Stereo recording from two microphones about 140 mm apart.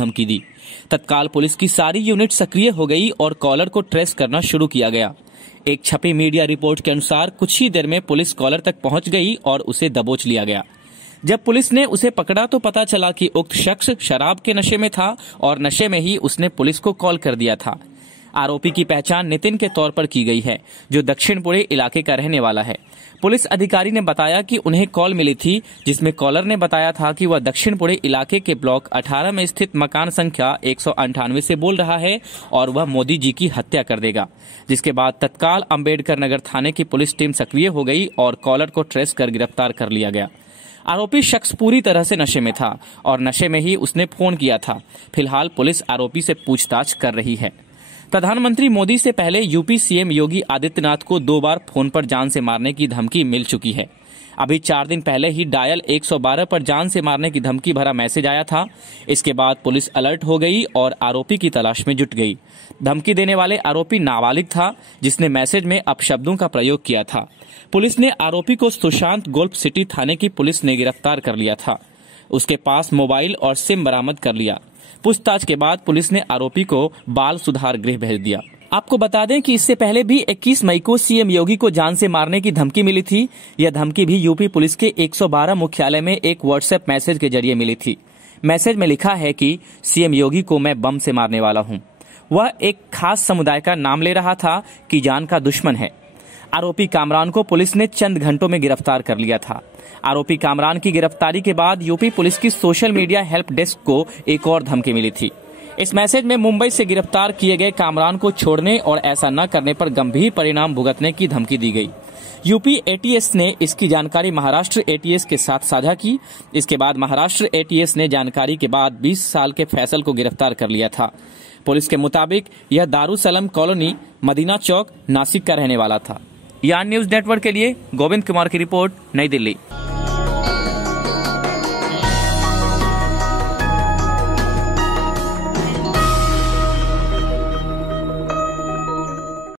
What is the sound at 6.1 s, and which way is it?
Speech, 50° right (ahead or behind).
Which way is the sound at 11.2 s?
25° right (ahead or behind).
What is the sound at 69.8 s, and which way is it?
Speech, 45° right (ahead or behind).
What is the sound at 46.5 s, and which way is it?
Speech, 30° right (ahead or behind).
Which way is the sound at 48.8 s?
35° right (ahead or behind).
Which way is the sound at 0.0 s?
50° right (ahead or behind).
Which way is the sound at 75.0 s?
35° right (ahead or behind).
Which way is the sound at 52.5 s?
45° right (ahead or behind).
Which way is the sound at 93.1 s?
15° right (ahead or behind).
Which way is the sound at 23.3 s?
25° right (ahead or behind).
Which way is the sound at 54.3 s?
30° right (ahead or behind).